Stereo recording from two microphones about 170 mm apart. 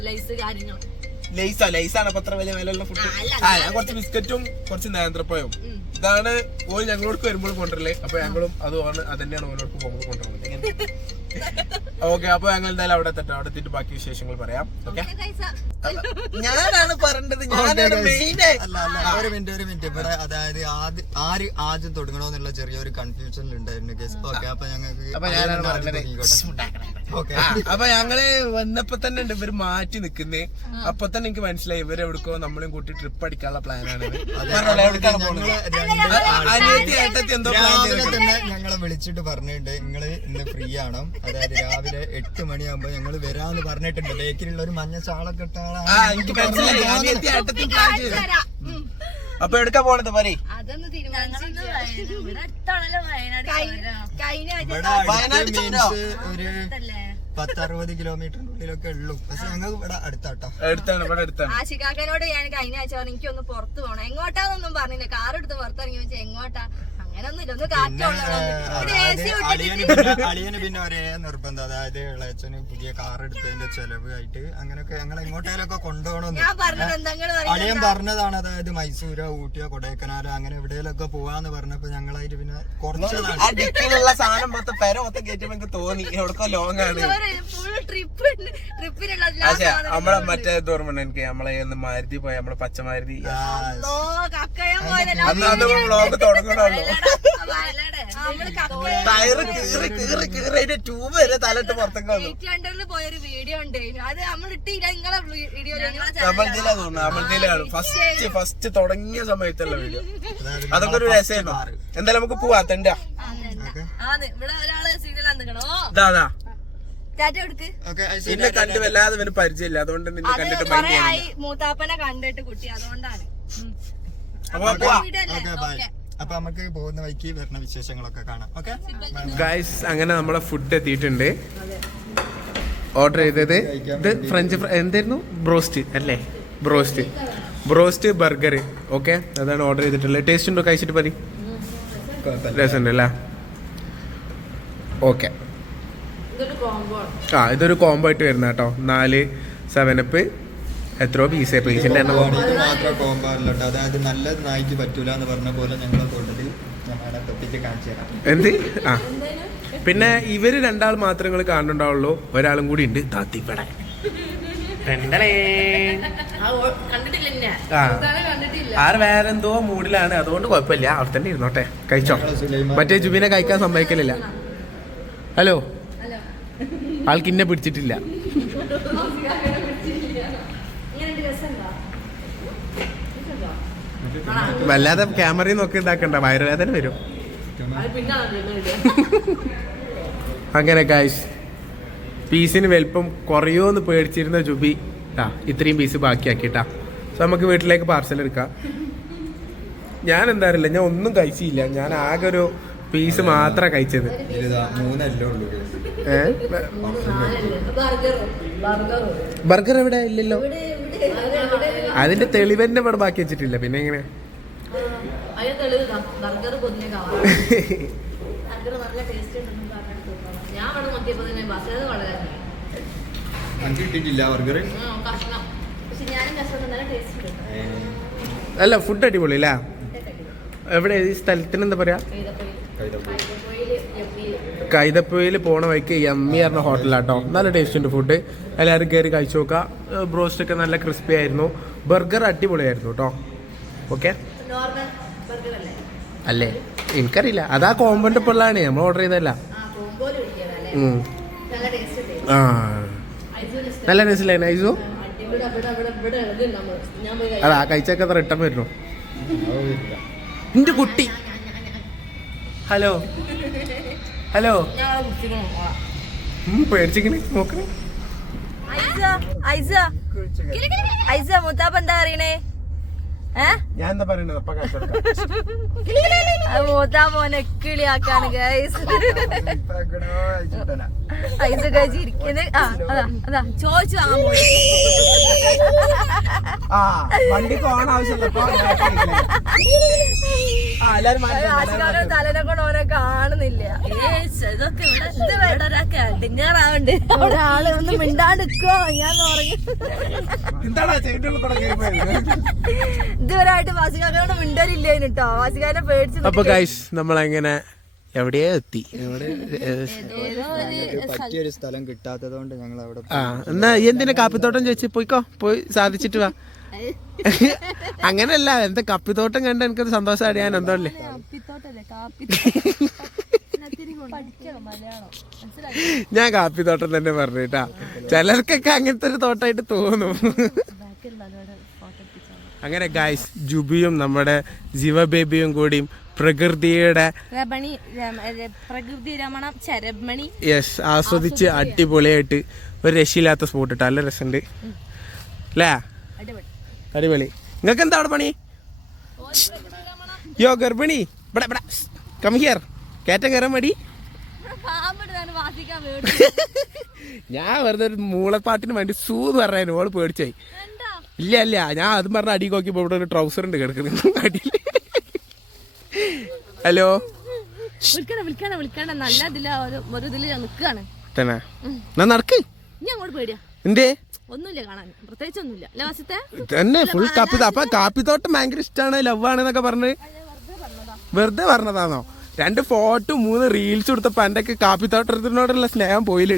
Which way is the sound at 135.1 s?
Centre (ahead or behind).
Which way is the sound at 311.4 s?
50° left (ahead or behind).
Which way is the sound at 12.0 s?
5° left (ahead or behind).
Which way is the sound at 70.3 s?
35° right (ahead or behind).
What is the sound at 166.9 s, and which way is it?
A woman's voice, 85° right.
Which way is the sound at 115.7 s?
30° right (ahead or behind).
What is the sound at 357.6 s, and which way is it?
Speech, 10° left (ahead or behind).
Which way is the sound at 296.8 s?
40° right (ahead or behind).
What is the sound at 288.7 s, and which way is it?
Speech, 5° right (ahead or behind).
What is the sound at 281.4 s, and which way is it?
Speech, 5° right (ahead or behind).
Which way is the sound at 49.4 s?
5° left (ahead or behind).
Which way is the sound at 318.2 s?
5° right (ahead or behind).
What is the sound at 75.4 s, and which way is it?
Speech, 30° right (ahead or behind).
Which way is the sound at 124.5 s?
5° left (ahead or behind).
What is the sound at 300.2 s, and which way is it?
Speech, 15° right (ahead or behind).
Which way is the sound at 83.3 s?
Centre (ahead or behind).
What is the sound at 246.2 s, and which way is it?
A man's voice, 25° right (ahead or behind).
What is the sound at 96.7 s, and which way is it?
Speech, 15° right (ahead or behind).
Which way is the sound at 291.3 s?
10° right (ahead or behind).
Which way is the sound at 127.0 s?
40° right (ahead or behind).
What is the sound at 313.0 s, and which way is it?
Speech, centre (ahead or behind).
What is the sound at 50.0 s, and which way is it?
Speech, 10° left (ahead or behind).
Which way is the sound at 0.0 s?
30° right (ahead or behind).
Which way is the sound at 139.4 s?
35° right (ahead or behind).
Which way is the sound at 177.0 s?
15° right (ahead or behind).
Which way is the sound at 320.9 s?
20° right (ahead or behind).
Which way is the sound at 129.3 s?
10° right (ahead or behind).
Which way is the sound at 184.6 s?
20° right (ahead or behind).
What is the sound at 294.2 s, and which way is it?
Speech, 85° right.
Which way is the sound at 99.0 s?
5° left (ahead or behind).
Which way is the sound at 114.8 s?
15° right (ahead or behind).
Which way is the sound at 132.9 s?
20° right (ahead or behind).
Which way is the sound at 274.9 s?
15° right (ahead or behind).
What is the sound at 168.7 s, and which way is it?
A man's voice, 10° right (ahead or behind).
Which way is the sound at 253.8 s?
15° right (ahead or behind).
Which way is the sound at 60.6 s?
5° left (ahead or behind).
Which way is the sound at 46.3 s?
Centre (ahead or behind).